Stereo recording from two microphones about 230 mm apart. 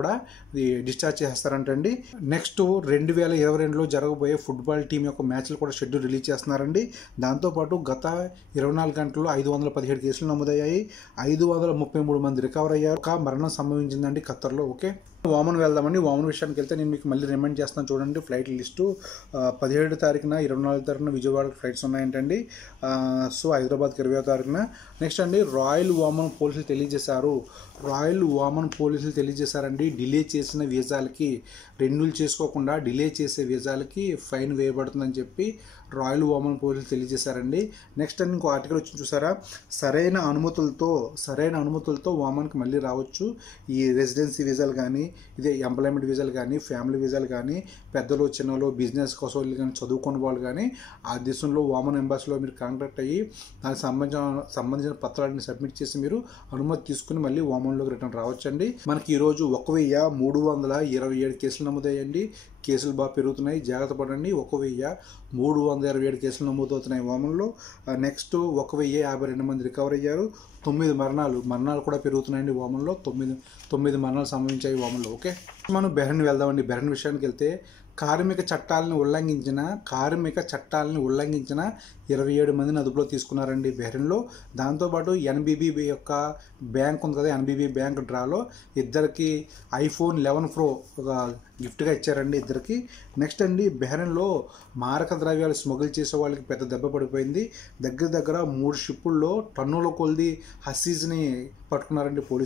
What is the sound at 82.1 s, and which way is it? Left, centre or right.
Speech, centre.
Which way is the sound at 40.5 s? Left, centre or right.
Centre.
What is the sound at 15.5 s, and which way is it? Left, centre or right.
A man's voice, centre.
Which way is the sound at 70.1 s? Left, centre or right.
Centre.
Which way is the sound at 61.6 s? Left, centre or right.
Centre.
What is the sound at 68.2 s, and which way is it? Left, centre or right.
Speech, centre.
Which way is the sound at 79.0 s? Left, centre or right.
Centre.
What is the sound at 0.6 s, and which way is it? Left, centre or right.
A man's voice, centre.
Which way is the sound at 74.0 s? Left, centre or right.
Centre.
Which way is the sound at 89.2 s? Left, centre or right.
Centre.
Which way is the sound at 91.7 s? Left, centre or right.
Centre.